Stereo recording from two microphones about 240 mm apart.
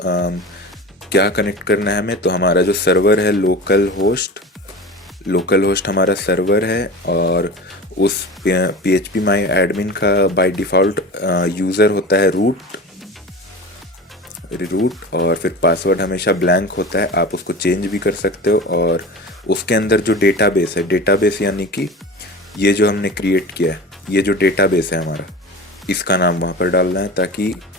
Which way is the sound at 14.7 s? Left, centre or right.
Left.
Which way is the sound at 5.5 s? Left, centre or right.
Left.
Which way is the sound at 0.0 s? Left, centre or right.
Left.